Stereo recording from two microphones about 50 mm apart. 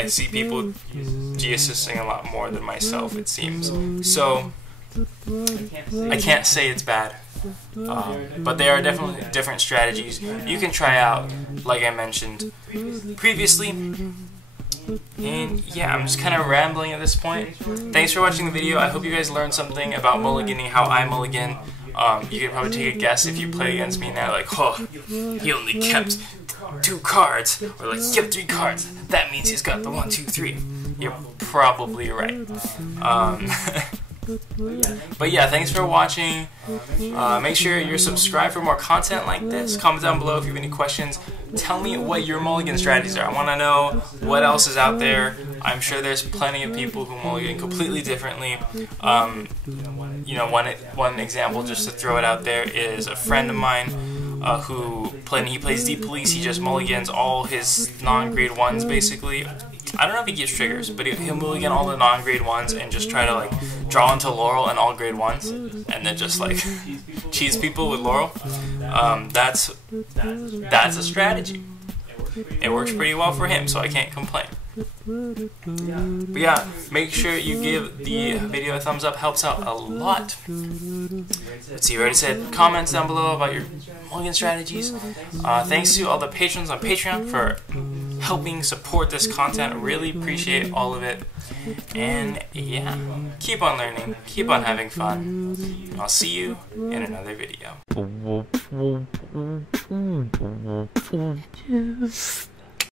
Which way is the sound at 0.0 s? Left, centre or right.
Centre.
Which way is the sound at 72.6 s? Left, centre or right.
Centre.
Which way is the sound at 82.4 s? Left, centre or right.
Centre.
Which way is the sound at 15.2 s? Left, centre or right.
Centre.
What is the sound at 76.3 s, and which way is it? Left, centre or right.
Speech, centre.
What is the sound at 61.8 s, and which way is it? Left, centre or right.
Speech, centre.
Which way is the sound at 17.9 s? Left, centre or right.
Centre.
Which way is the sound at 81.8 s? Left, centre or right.
Centre.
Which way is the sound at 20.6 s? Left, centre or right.
Centre.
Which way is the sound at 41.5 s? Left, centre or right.
Centre.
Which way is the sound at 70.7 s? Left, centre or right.
Centre.